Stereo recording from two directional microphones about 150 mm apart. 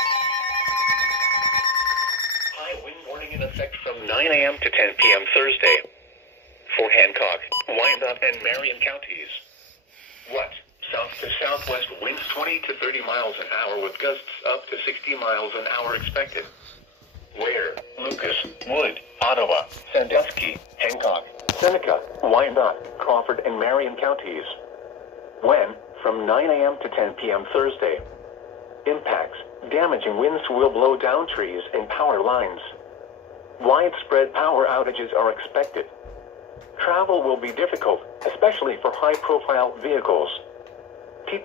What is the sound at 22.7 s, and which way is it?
Speech, 45° left (ahead or behind).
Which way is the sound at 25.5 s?
45° left (ahead or behind).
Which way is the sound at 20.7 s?
65° left (ahead or behind).